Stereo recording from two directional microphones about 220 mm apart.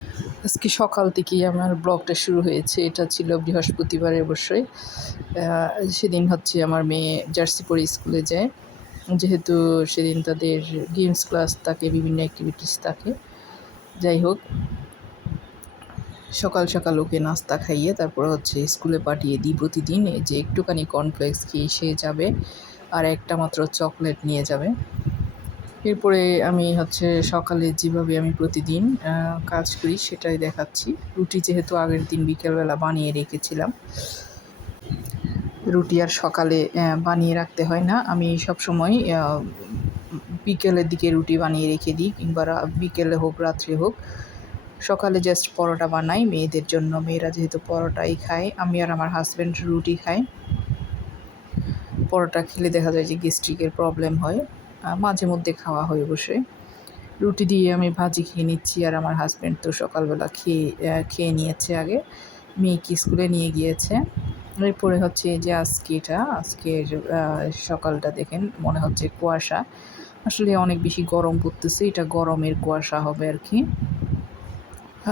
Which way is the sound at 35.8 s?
10° left (ahead or behind).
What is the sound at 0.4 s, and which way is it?
Speech, 25° left (ahead or behind).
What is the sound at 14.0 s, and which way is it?
Speech, 15° left (ahead or behind).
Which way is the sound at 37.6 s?
10° left (ahead or behind).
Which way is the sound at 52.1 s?
5° left (ahead or behind).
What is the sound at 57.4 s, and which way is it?
Speech, 10° left (ahead or behind).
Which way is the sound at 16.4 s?
15° left (ahead or behind).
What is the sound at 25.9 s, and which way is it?
Speech, 15° left (ahead or behind).